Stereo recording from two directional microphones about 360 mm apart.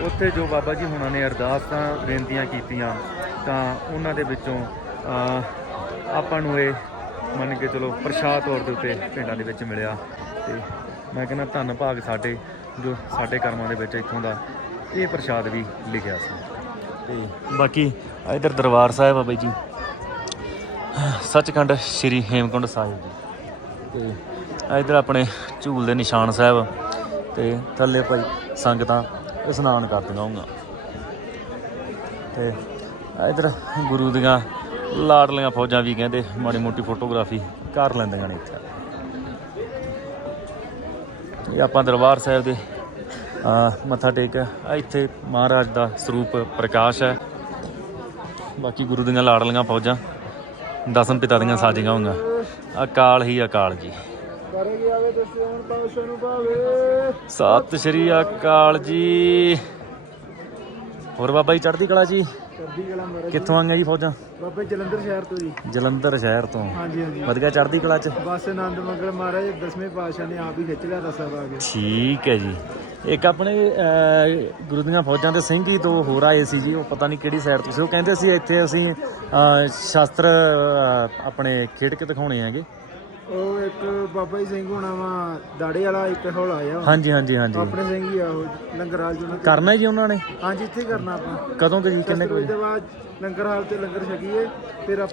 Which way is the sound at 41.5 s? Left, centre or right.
Centre.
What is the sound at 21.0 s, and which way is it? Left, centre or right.
Speech, centre.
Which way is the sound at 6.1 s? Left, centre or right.
Centre.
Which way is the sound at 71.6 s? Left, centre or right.
Centre.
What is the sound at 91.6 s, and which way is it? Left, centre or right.
A man's voice, centre.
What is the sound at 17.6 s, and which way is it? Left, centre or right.
Speech, centre.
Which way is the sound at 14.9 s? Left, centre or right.
Centre.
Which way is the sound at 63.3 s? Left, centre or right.
Centre.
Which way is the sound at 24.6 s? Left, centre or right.
Centre.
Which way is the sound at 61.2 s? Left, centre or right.
Centre.